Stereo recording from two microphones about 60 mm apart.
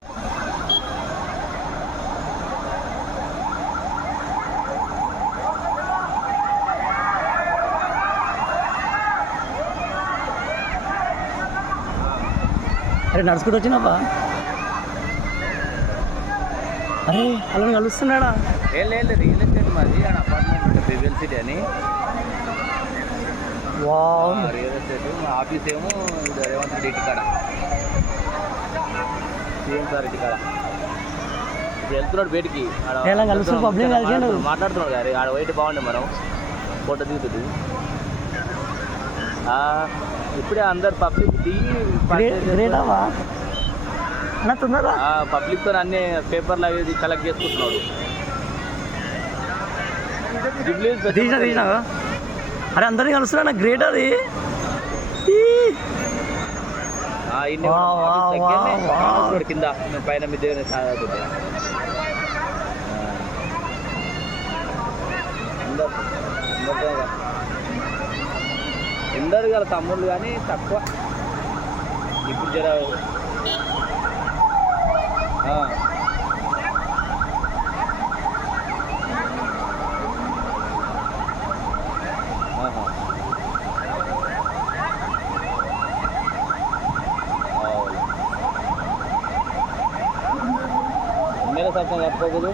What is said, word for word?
అరే నడుచుకుంటూ వచ్చినావా? అరే అలా కలుస్తున్నాడా? ఏం లేదు, రియల్ ఎస్టేట్ మాది అపార్ట్మెంట్ బీవీఎల్ సిటీ అని. Wow, real estate. మా ఆఫీస్ ఏమో రేవంత్ రెడ్డి ఇంటి కాడ, సీఎం సార్ ఇంటి కాడ. ఇప్పుడు వెళ్తున్నాడు బయటికి, మాట్లాడుతున్నాడు గారి ఆడ వైట్ బాగుండే, మనం ఫోటో దిగుతుంది. ఇప్పుడే అందరు పబ్లిక్ దిగి పబ్లిక్ తో అన్ని పేపర్లు అవి కలెక్ట్ చేసుకుంటున్నాడు. అరే అందరినీ కలుస్తున్నా, గ్రేట్ అది. కింద పైన మీద అందరు గల తమ్ముళ్ళు కానీ తక్కువ. ఇప్పుడు జర ఎమ్మెల్యే సత్యం కట్టుకోకూడదు.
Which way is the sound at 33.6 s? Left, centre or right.
Centre.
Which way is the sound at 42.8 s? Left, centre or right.
Centre.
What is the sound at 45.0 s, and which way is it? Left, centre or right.
Speech, centre.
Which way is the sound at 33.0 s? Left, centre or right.
Left.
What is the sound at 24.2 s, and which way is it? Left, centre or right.
Speech, right.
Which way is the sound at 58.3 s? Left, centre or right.
Centre.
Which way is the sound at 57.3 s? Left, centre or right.
Centre.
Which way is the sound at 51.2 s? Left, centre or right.
Centre.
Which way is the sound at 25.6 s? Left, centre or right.
Right.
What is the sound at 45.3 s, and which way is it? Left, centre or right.
Speech, centre.